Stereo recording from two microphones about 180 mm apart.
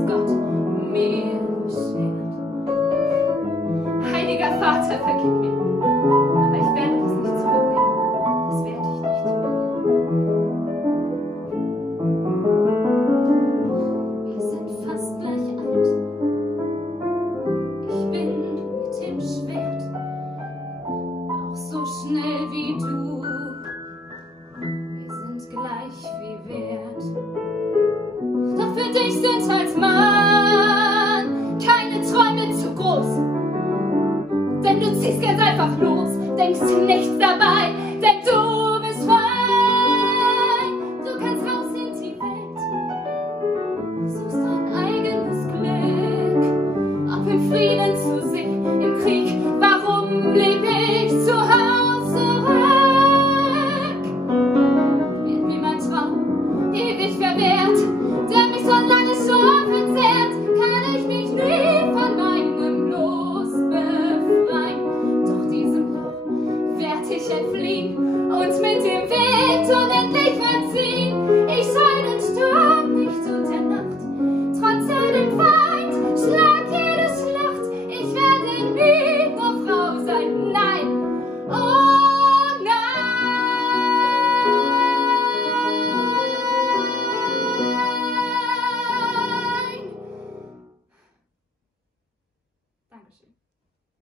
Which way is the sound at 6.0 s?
20° right (ahead or behind).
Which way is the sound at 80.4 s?
15° right (ahead or behind).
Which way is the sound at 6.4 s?
Centre (ahead or behind).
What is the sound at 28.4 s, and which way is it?
Music, centre (ahead or behind).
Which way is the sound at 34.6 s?
15° right (ahead or behind).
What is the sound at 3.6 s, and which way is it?
Music, 5° right (ahead or behind).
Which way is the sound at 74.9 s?
15° right (ahead or behind).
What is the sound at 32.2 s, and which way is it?
Music, centre (ahead or behind).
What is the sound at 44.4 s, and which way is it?
Music, 10° right (ahead or behind).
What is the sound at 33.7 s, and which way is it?
Music, 55° right (ahead or behind).